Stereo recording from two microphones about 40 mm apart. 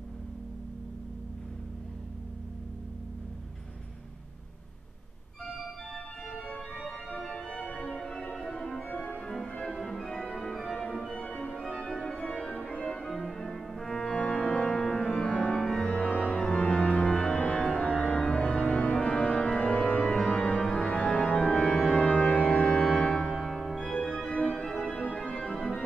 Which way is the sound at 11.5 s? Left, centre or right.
Centre.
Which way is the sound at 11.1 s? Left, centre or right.
Left.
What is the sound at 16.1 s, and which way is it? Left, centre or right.
Organ, left.